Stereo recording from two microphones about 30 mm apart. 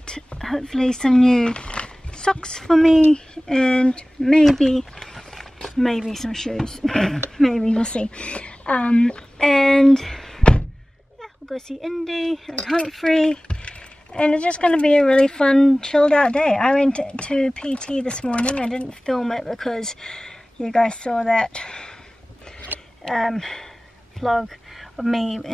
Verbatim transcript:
hopefully some new socks for me, and maybe maybe some shoes. Maybe, we'll see. Um, and yeah, we'll go see Indy and Humphrey, and it's just going to be a really fun, chilled out day. I went to P T this morning. I didn't film it because you guys saw that um, vlog of me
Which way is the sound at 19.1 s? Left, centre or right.
Centre.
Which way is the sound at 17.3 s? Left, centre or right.
Left.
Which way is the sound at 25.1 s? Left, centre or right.
Centre.